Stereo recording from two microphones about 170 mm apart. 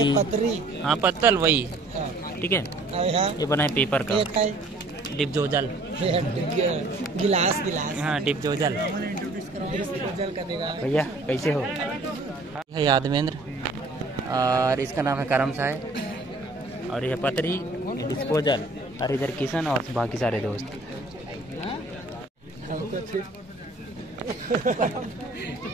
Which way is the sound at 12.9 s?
25° right (ahead or behind).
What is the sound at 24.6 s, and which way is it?
Speech, 50° right (ahead or behind).